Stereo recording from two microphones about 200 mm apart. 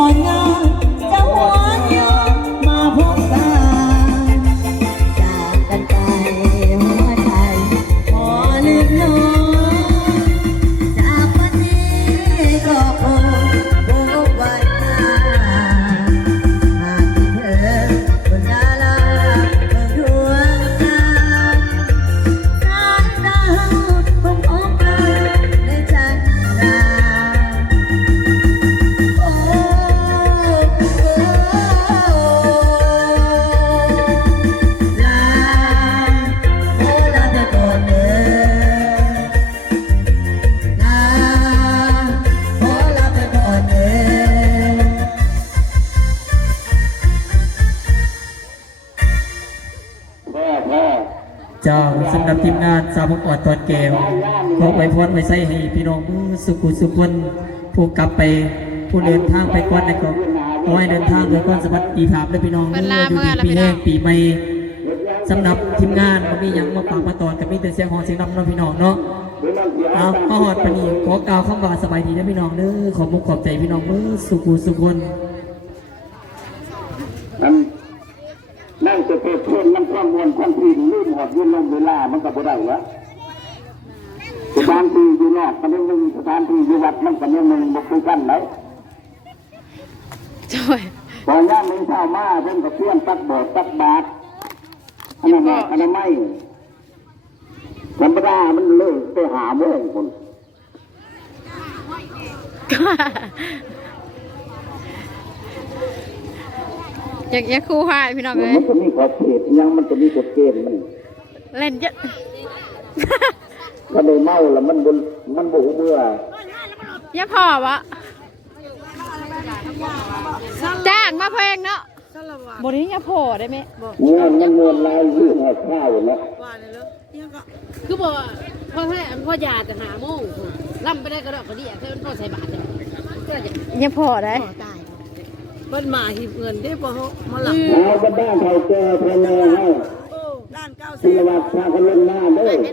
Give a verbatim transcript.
งานจะหัวงานมาพบกันจากกันไกลหัวใจขอลืมน้องจากวันนี้ก็คงพบวันหน้าหากที่เธอคนดาราเพิ่งดวงตาสายตาคงพบกันในจันทราจากสำหรับทีมงานสาวอดตอนแก้วขอไว้พรไว้ใส่ให้พี่น้องสุขุสุขคนผู้กลับไปผู้เดินทางไปก่อนนะครับขอให้เดินทางโดยความสวัสดิภาพและพี่น้องอยู่ดีปีแห้งปีใหม่สำหรับทีมงานมันมีอย่างมาฝากมาตอนกับมีแต่เสียงหอเสียงนำน้องพี่น้องเนาะเอาข้อหอดปนีขอกล่าวคำว่าสบายดีนะพี่น้องเด้อขอบมุกขอบใจพี่น้องมือสุขุสุขคนนั่งจะเป็นเพื่อนนั่งความมวลความพินลื่นหอดยื่นลงเวลามันกับบ่ได้วะสถานที่อยู่นอกมันยังมีสถานที่อยู่วัดมันก็ยังมีบุกคุยกันไหนช่วยพอย่ามึงเช้ามาเพิ่งกับเพื่อนตักบอดตักบาทอันนั้นอันนั้นไม่ธรรมดามันเลิกไปหาโมงคนอยากแยกคู่ให้พี่น้องเลยมันจะมีขอบเขตยังมันจะมีกฎเกณฑ์มันเล่นเยอะถ้าโดนเมาแล้วมันบนมันบุกเมื่อยังพอวะจ้างมาเพลงเนาะบนนี้ยังพอได้ไหมเงินมันเงินลายยื่นหัวข้าวเนาะคือบอกพ่อให้พ่อยาจะหาโม่งล่ำไปได้ก็ดอกกระดิ่งเพื่อนพ่อใส่บาตรยังพอได้มันมาหิบเงินได้ปะฮะมาหลับเอาก็ได้ใครเจอเพลงให้ด้านเก้าสิบวัดชาคนเล่นหน้าด้วย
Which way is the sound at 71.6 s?
40° left (ahead or behind).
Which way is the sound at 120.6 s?
5° left (ahead or behind).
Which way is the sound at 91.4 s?
15° left (ahead or behind).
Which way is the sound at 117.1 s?
10° left (ahead or behind).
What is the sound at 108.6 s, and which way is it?
A man's voice, 40° left (ahead or behind).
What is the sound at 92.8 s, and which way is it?
A man's voice, 25° left (ahead or behind).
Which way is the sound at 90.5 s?
Centre (ahead or behind).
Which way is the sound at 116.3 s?
10° right (ahead or behind).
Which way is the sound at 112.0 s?
25° left (ahead or behind).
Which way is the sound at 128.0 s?
25° left (ahead or behind).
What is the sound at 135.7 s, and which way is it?
A man's voice, 25° left (ahead or behind).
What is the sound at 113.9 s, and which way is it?
A man's voice, 35° left (ahead or behind).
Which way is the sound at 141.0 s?
35° left (ahead or behind).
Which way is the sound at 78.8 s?
45° right (ahead or behind).